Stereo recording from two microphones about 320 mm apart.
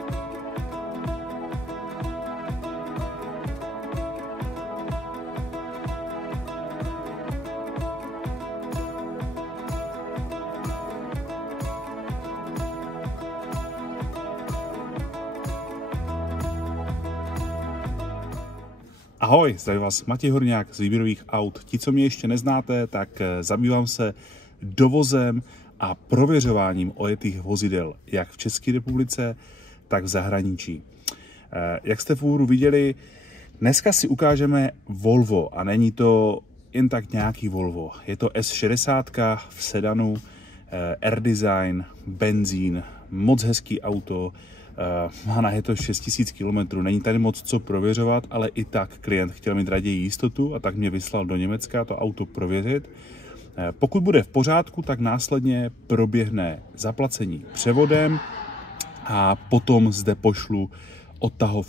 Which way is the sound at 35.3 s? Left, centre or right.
Left.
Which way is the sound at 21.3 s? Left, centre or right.
Left.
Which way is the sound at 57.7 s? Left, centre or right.
Left.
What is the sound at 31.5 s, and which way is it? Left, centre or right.
Speech, left.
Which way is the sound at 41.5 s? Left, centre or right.
Left.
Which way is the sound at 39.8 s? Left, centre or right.
Left.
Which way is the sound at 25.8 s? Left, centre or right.
Left.